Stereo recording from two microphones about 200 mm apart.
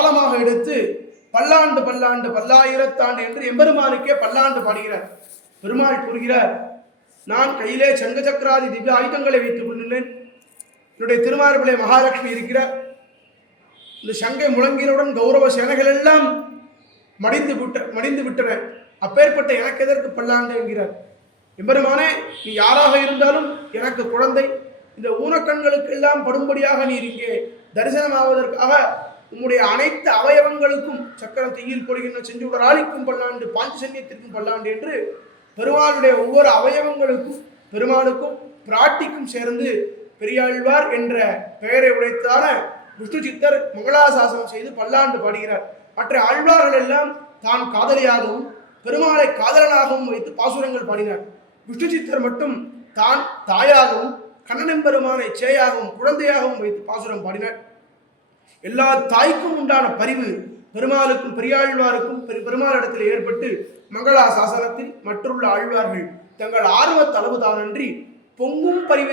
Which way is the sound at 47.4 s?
45° right (ahead or behind).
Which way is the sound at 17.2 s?
45° right (ahead or behind).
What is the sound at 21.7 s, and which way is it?
A man's voice, 45° right (ahead or behind).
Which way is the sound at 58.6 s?
45° right (ahead or behind).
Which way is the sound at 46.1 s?
45° right (ahead or behind).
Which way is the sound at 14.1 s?
45° right (ahead or behind).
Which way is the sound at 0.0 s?
45° right (ahead or behind).